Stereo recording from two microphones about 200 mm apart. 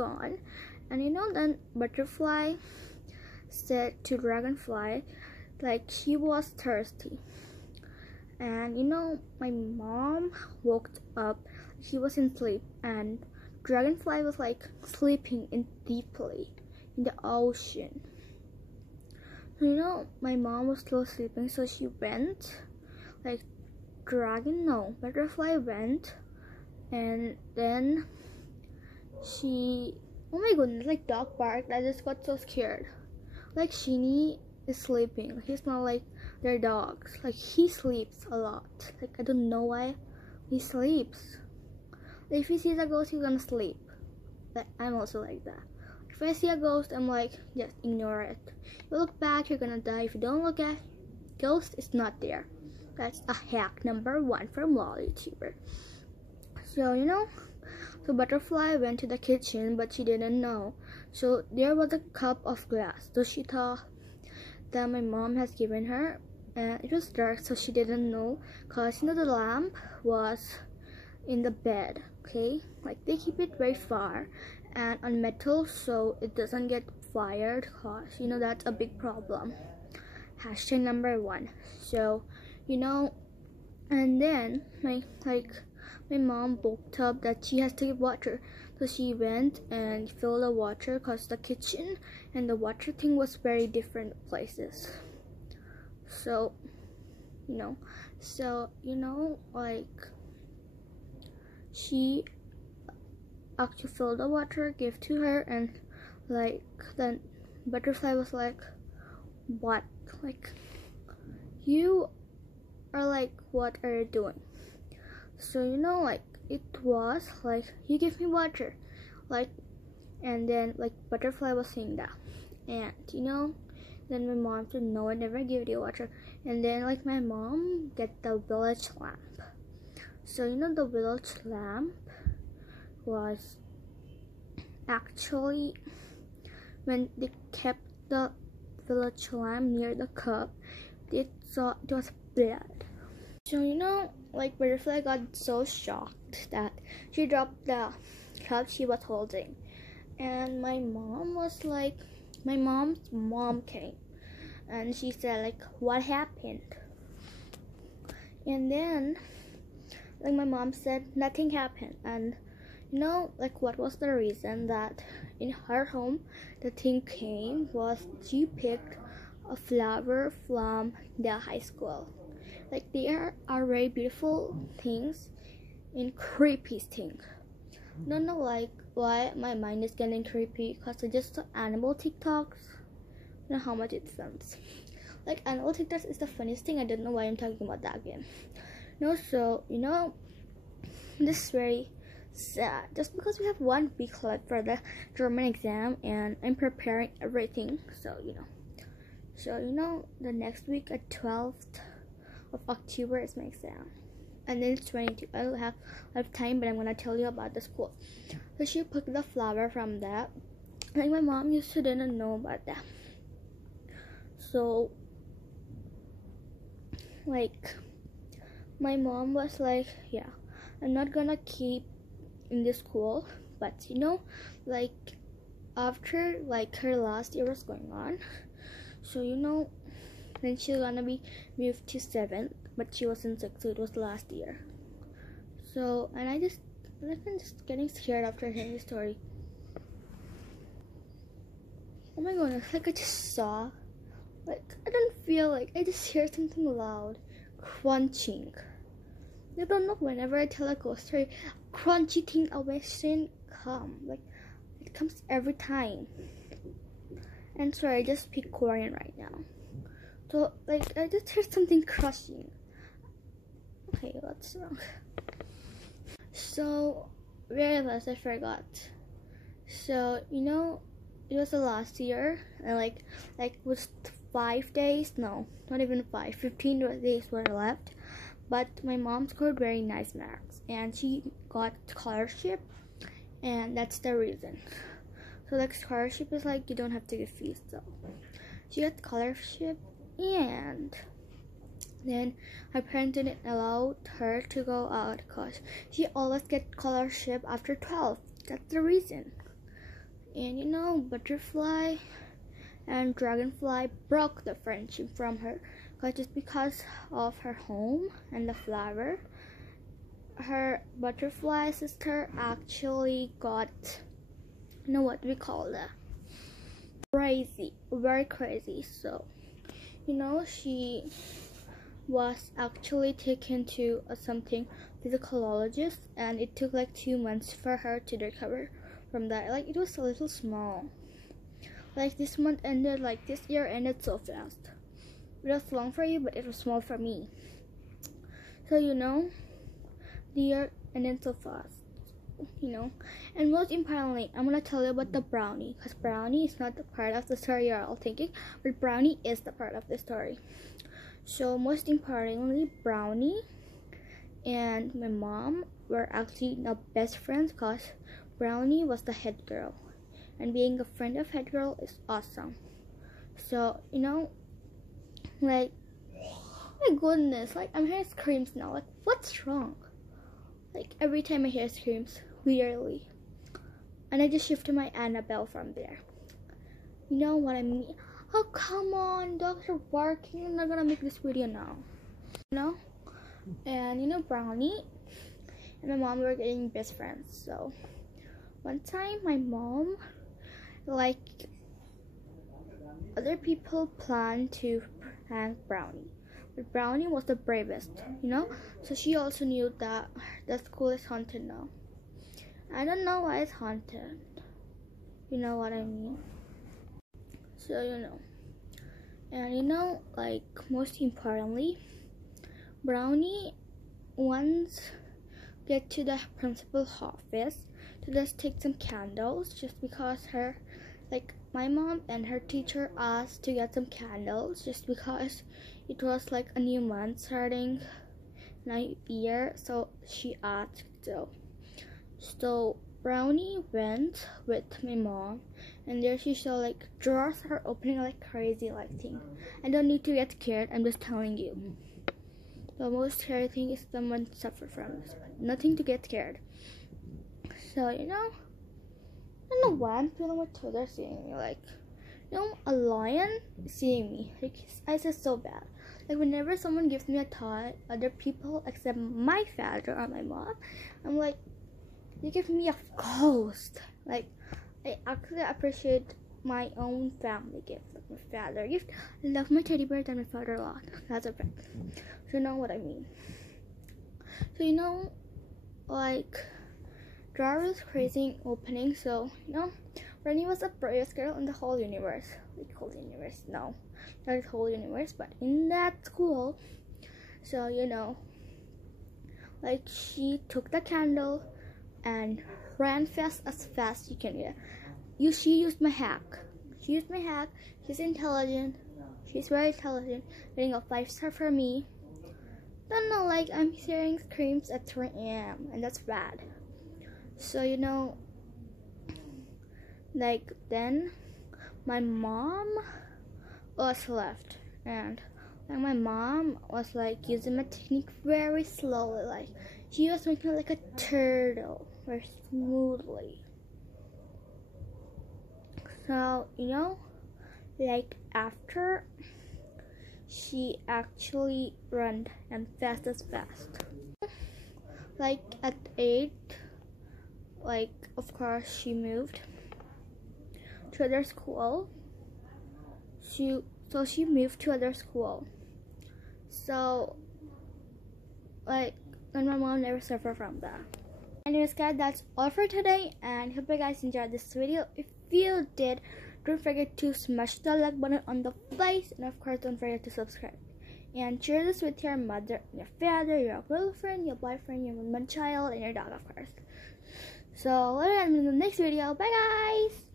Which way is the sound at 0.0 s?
15° right (ahead or behind).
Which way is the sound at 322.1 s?
20° right (ahead or behind).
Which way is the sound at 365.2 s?
20° right (ahead or behind).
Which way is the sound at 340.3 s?
15° right (ahead or behind).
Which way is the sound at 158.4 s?
15° right (ahead or behind).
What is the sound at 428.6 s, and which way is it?
A child's voice, 20° right (ahead or behind).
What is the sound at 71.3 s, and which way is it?
A child's voice, 15° right (ahead or behind).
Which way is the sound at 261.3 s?
15° right (ahead or behind).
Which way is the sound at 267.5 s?
20° right (ahead or behind).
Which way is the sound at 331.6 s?
15° right (ahead or behind).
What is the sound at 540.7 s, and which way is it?
A woman's voice, 15° right (ahead or behind).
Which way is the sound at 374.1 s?
20° right (ahead or behind).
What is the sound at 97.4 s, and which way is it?
A woman's voice, 15° right (ahead or behind).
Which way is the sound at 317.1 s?
15° right (ahead or behind).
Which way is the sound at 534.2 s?
20° right (ahead or behind).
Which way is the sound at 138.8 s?
15° right (ahead or behind).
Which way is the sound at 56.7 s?
15° right (ahead or behind).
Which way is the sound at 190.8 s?
20° right (ahead or behind).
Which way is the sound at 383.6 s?
20° right (ahead or behind).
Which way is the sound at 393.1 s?
15° right (ahead or behind).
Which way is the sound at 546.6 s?
15° right (ahead or behind).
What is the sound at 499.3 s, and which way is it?
A woman's voice, 15° right (ahead or behind).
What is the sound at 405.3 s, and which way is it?
A woman's voice, 15° right (ahead or behind).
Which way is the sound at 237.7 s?
20° right (ahead or behind).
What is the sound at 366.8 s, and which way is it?
A woman's voice, 20° right (ahead or behind).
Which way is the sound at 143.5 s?
20° right (ahead or behind).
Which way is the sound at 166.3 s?
15° right (ahead or behind).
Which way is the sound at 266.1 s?
20° right (ahead or behind).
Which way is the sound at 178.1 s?
20° right (ahead or behind).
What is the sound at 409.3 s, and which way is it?
A woman's voice, 20° right (ahead or behind).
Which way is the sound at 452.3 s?
20° right (ahead or behind).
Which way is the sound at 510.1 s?
15° right (ahead or behind).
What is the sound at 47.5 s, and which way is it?
A child's voice, 20° right (ahead or behind).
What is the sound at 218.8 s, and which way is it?
A woman's voice, 15° right (ahead or behind).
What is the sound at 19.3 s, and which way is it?
A woman's voice, 15° right (ahead or behind).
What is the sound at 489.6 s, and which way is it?
A woman's voice, 15° right (ahead or behind).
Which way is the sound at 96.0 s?
15° right (ahead or behind).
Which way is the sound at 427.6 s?
20° right (ahead or behind).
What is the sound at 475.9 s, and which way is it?
A woman's voice, 20° right (ahead or behind).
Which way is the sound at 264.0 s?
15° right (ahead or behind).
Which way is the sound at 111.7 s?
20° right (ahead or behind).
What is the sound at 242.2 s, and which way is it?
A woman's voice, 20° right (ahead or behind).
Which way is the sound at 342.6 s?
20° right (ahead or behind).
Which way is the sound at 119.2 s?
20° right (ahead or behind).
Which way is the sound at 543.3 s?
15° right (ahead or behind).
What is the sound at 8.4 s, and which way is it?
A child's voice, 15° right (ahead or behind).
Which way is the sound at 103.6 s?
15° right (ahead or behind).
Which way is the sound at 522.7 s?
15° right (ahead or behind).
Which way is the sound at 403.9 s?
15° right (ahead or behind).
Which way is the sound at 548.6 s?
15° right (ahead or behind).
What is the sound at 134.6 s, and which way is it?
A woman's voice, 15° right (ahead or behind).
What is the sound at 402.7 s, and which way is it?
A woman's voice, 15° right (ahead or behind).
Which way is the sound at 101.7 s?
20° right (ahead or behind).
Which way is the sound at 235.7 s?
20° right (ahead or behind).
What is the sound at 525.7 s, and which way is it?
A child's voice, 15° right (ahead or behind).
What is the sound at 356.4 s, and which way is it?
A woman's voice, 15° right (ahead or behind).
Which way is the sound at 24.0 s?
15° right (ahead or behind).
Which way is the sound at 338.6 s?
20° right (ahead or behind).